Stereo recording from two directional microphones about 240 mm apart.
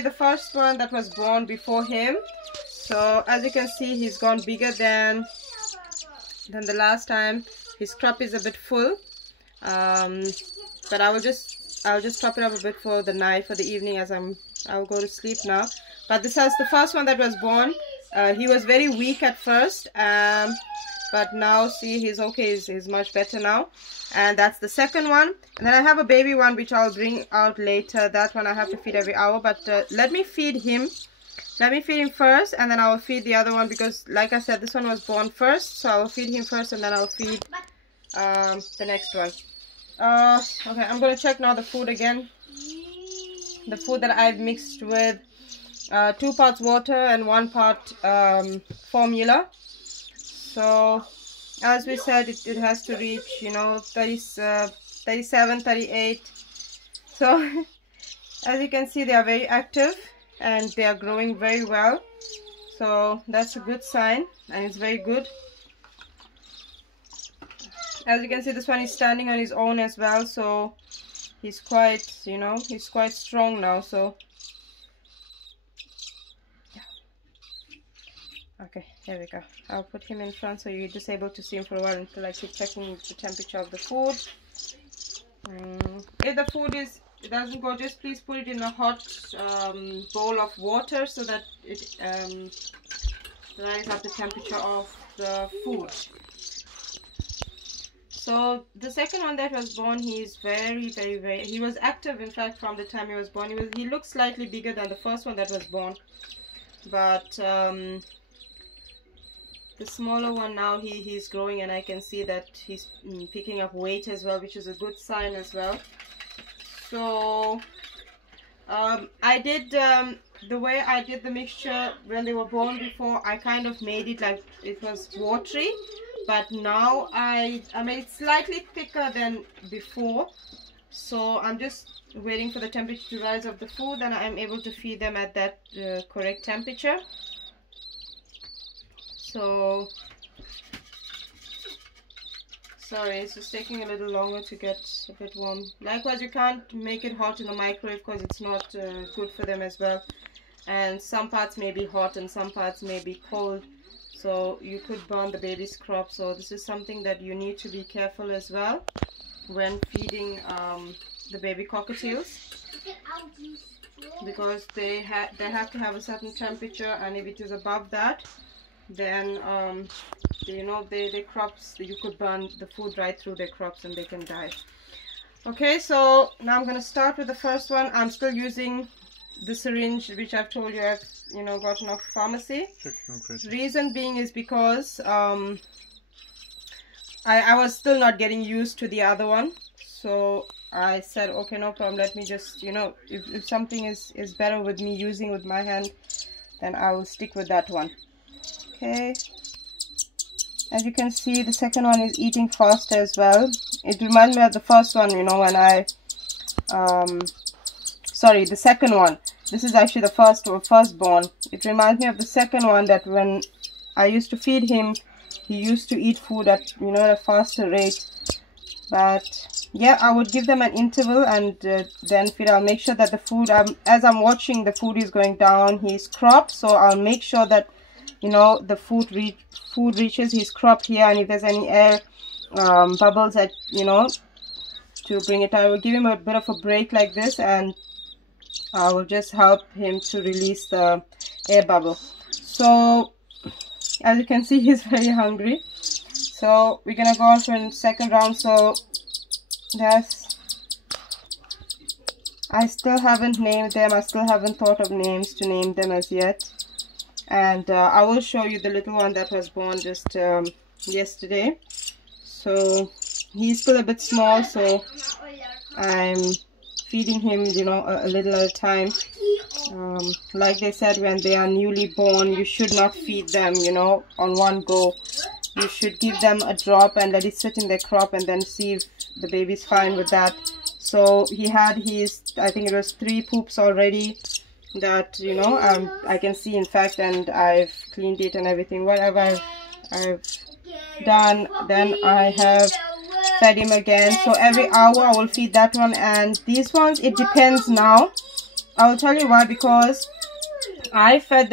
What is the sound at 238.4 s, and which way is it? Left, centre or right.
Chirp, centre.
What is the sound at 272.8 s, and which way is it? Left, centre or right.
Speech, left.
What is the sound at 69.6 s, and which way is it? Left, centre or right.
Speech, left.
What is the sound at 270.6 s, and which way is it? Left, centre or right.
Speech, centre.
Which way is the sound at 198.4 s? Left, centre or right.
Left.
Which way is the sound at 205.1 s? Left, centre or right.
Left.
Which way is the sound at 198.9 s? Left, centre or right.
Centre.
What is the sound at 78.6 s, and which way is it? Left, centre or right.
Speech, left.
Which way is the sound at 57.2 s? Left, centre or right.
Left.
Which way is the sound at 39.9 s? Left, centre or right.
Left.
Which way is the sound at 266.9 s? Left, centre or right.
Left.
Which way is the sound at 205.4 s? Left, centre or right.
Centre.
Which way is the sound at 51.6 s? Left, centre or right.
Left.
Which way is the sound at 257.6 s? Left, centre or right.
Left.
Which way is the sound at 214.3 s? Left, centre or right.
Centre.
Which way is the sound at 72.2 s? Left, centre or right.
Left.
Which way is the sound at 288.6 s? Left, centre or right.
Left.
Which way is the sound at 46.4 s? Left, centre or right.
Left.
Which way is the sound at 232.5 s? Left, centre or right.
Left.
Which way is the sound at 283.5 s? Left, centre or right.
Left.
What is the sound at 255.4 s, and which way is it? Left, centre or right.
Speech, centre.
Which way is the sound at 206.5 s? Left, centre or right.
Centre.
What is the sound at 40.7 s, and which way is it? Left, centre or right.
Speech, left.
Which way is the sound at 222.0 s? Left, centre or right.
Left.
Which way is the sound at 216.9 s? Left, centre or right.
Left.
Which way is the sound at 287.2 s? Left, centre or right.
Left.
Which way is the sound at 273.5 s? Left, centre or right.
Centre.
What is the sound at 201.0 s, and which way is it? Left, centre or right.
Speech, left.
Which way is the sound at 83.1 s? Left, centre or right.
Left.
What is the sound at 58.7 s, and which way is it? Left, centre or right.
Speech, left.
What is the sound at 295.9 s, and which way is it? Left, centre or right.
Speech, left.